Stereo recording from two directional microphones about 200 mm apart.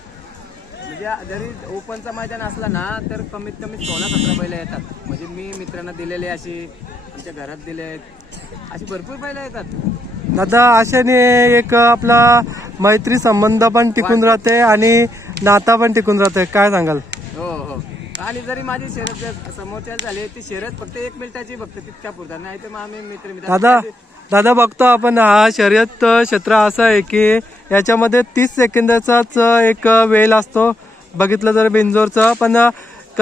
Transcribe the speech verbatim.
म्हणजे जरी ओपनचा मैदान असला ना तर कमीत कमी सोळा सतरा बैल येतात. म्हणजे मी मित्रांना दिलेले, अशी आमच्या घरात दिले आहेत, अशी भरपूर बैल येतात. दादा अशाने एक आपला मैत्री संबंध पण टिकून राहते आणि नाता पण टिकून राहते, काय सांगाल? हो हो. आणि जरी माझी शर्यत समोरच्या झाली ती शर्यत फक्त एक मिनिटाची फक्त तितक्या पुरता, नाही तर मग आम्ही मित्र मित्र. दादा दादा बघतो आपण हा शर्यत क्षेत्र असं आहे की याच्यामध्ये तीस सेकंदाचाच एक वेळ असतो बघितलं तर बिंजोरचा, पण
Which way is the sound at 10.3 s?
15° right (ahead or behind).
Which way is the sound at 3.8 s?
30° right (ahead or behind).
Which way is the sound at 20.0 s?
60° right (ahead or behind).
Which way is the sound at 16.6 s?
15° right (ahead or behind).